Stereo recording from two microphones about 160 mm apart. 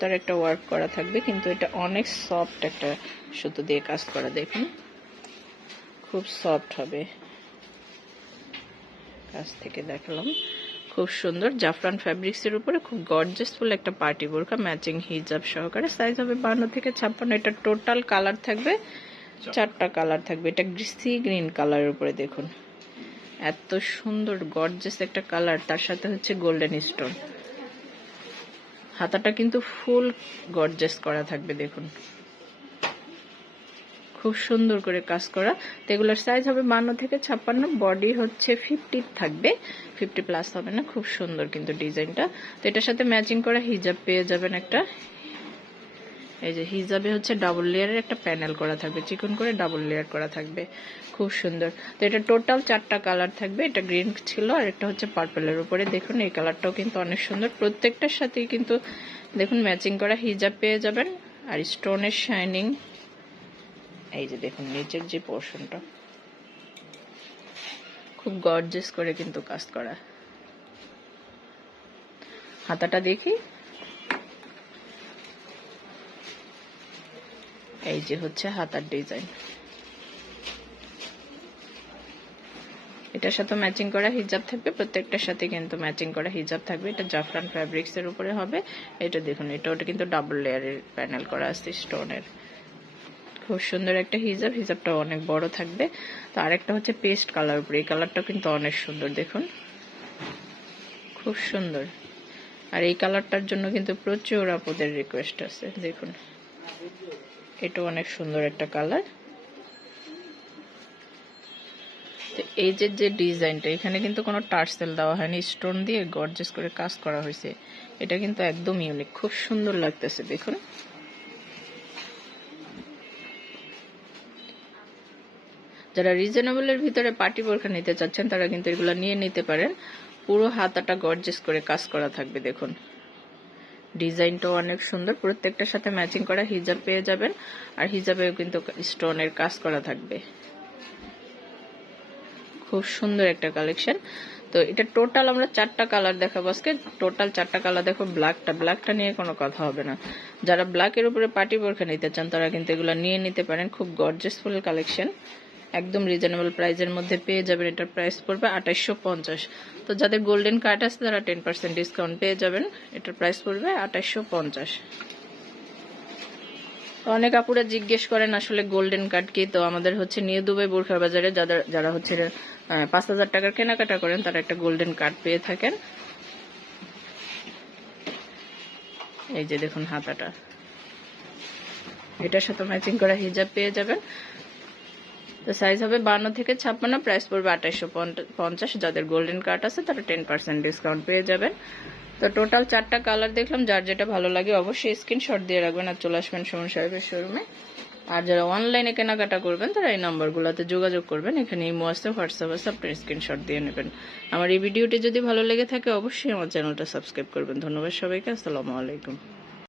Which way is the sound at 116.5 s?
Centre (ahead or behind).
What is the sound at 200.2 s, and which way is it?
Speech, 10° left (ahead or behind).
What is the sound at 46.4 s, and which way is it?
Speech, 5° left (ahead or behind).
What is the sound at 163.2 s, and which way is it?
Speech, centre (ahead or behind).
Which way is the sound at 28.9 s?
5° left (ahead or behind).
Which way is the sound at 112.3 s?
Centre (ahead or behind).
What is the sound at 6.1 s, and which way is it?
Speech, centre (ahead or behind).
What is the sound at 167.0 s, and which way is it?
Speech, 5° left (ahead or behind).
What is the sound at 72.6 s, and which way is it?
Speech, 5° left (ahead or behind).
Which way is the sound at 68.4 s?
Centre (ahead or behind).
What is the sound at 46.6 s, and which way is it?
Speech, centre (ahead or behind).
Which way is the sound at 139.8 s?
Centre (ahead or behind).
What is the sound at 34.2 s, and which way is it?
Speech, 10° left (ahead or behind).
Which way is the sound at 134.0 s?
5° left (ahead or behind).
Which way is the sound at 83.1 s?
10° left (ahead or behind).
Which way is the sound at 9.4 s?
5° right (ahead or behind).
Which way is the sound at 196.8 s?
20° left (ahead or behind).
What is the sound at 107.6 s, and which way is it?
A woman's voice, centre (ahead or behind).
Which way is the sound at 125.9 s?
Centre (ahead or behind).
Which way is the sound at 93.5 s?
Centre (ahead or behind).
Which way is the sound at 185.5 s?
10° left (ahead or behind).